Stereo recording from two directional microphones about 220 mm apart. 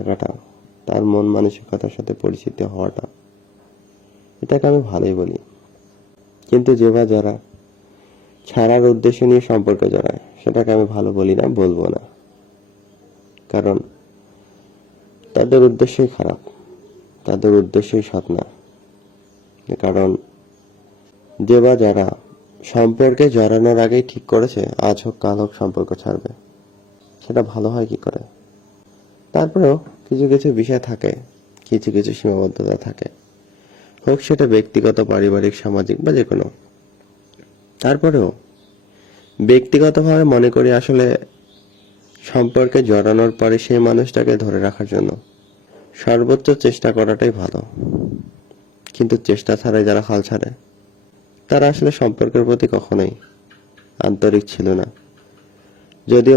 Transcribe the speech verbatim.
থাকাটা, তার মন মানসিকতার সাথে পরিচিত হওয়াটা, এটাকে আমি ভালোই বলি। কিন্তু যে বা যারা ছাড়ার উদ্দেশ্য নিয়ে সম্পর্কে জড়ায়, সেটাকে আমি ভালো বলি না, বলবো না, কারণ তাদের উদ্দেশ্যই খারাপ, তাদের উদ্দেশ্যই সৎ না। কারণ যে বা যারা সম্পর্কে জড়ানোর আগেই ঠিক করেছে আজ হোক কাল হোক সম্পর্ক ছাড়বে, সেটা ভালো হয় কি করে? তারপরেও কিছু কিছু বিষয় থাকে, কিছু কিছু সীমাবদ্ধতা থাকে, হোক সেটা ব্যক্তিগত, পারিবারিক, সামাজিক বা যে কোনো। তারপরেও ব্যক্তিগতভাবে মনে করি আসলে সম্পর্কে জড়ানোর পরে সেই মানুষটাকে ধরে রাখার জন্য সর্বোচ্চ চেষ্টা করাটাই ভালো। কিন্তু চেষ্টা ছাড়াই যারা হাল ছাড়ে, তারা আসলে সম্পর্কের প্রতি কখনোই আন্তরিক ছিল না। যদিও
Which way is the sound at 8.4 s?
35° left (ahead or behind).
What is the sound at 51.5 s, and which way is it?
Speech, 35° left (ahead or behind).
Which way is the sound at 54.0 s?
35° left (ahead or behind).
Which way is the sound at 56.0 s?
35° left (ahead or behind).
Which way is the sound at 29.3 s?
20° left (ahead or behind).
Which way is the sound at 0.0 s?
35° left (ahead or behind).